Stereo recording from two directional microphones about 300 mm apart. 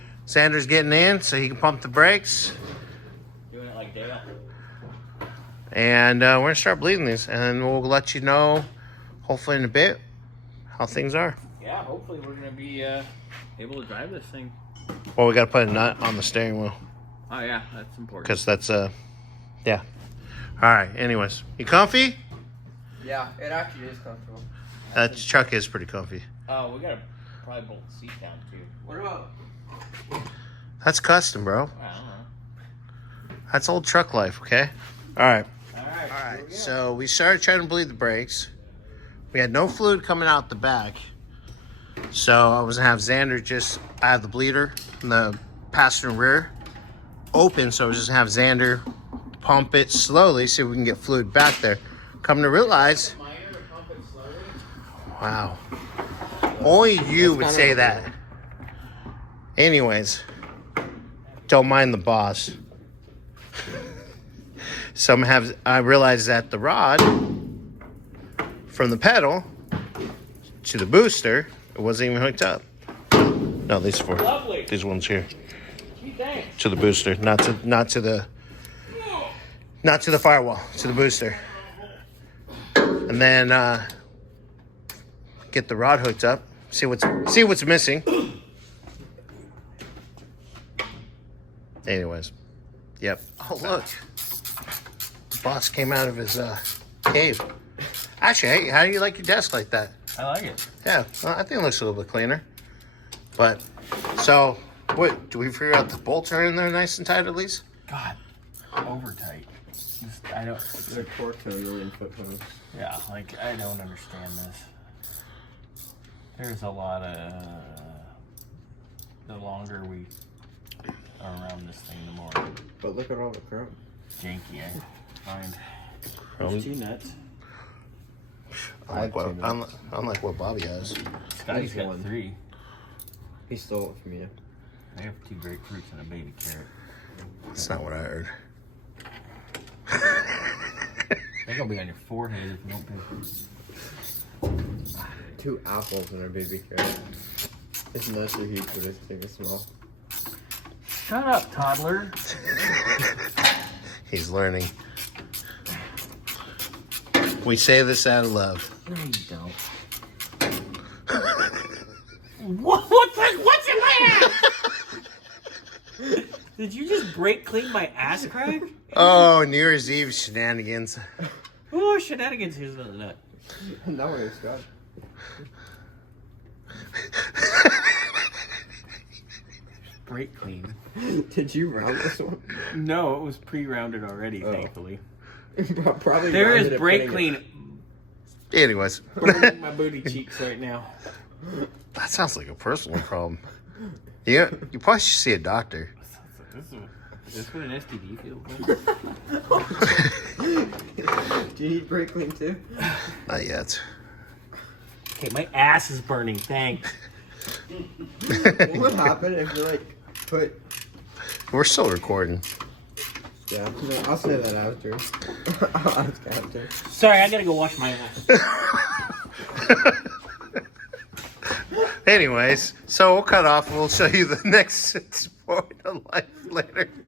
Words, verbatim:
Sanders getting in so he can pump the brakes. Doing it like that. And uh, we're going to start bleeding these. And we'll let you know, hopefully in a bit, how things are. Yeah, hopefully we're going to be uh, able to drive this thing. Well, we got to put a nut on the steering wheel. Oh, yeah, that's important. Because that's, uh, yeah. All right, anyways. You comfy? Yeah, it actually is comfortable. That uh, truck is pretty comfy. Oh, we got to probably bolt the seat down, too. What about... That's custom, bro. I don't know. That's old truck life, okay? All right. All right. All right. So we started trying to bleed the brakes. We had no fluid coming out the back. So I was going to have Xander just... I have the bleeder in the passenger rear open. So I was just going to have Xander pump it slowly, see if we can get fluid back there. Come to realize... Wow. Only you would say that. Anyways, don't mind the boss. Some have, I realized that the rod from the pedal to the booster, it wasn't even hooked up. No, these four, Lovely. These ones here. To the booster, not to, not to the, not to the firewall, to the booster. And then uh, get the rod hooked up. See what's, see what's missing. Anyways, yep. Oh, look. The boss came out of his uh, cave. Actually, how do you like your desk like that? I like it. Yeah, well, I think it looks a little bit cleaner. But, so, what, do we figure out the bolts are in there nice and tight at least? God, over tight. Just, I don't... They're torque to a million foot posts. Yeah, like, I don't understand this. There's a lot of... Uh, the longer we... around this thing the more. But look at all the chrome. Janky, I find. There's two nuts. Unlike what, unlike, unlike what Bobby has. Scotty's got one. Three. He stole it from you. I have two grapefruits and a baby carrot. That's not what I heard. They're gonna be on your forehead if you don't pay. Two apples and a baby carrot. His nuts are huge, but it's big and small. Shut up, toddler. He's learning. We say this out of love. No, you don't. what? What's, what's in my ass? Did you just brake clean my ass crack? Oh, New Year's Eve shenanigans. Oh, shenanigans. Here's another nut. No worries, Scott. Brake clean. Did you round this one? No, it was pre-rounded already, oh. Thankfully. Probably there is brake clean. It. Anyways. Burning my booty cheeks right now. That sounds like a personal problem. Yeah, you probably should see a doctor. This is, is this what an S T D feels like? Do you need brake clean too? Not yet. Okay, my ass is burning, thanks. What would happen if you like put... We're still recording. Yeah, no, I'll say that after. I'll ask after. Sorry, I gotta go wash my ass. Anyways, so we'll cut off and we'll show you the next sport of life later.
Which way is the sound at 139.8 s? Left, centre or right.
Centre.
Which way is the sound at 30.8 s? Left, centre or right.
Centre.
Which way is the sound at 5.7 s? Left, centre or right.
Centre.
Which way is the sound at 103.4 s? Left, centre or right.
Centre.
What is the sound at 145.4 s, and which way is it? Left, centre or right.
Speech, right.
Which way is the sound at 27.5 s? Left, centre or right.
Left.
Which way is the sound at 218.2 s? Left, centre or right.
Centre.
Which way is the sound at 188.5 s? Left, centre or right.
Centre.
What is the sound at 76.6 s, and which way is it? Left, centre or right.
Speech, centre.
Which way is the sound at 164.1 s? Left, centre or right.
Left.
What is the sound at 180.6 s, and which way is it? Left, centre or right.
Speech, right.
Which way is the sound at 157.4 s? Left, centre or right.
Left.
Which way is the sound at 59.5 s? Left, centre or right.
Centre.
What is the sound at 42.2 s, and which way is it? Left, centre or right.
Speech, centre.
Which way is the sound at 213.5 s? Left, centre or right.
Right.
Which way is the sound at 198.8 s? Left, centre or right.
Right.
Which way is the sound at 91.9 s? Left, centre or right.
Centre.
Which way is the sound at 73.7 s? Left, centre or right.
Centre.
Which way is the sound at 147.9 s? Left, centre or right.
Right.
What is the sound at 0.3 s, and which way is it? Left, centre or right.
Speech, centre.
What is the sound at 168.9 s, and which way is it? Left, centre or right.
Speech, centre.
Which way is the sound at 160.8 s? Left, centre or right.
Centre.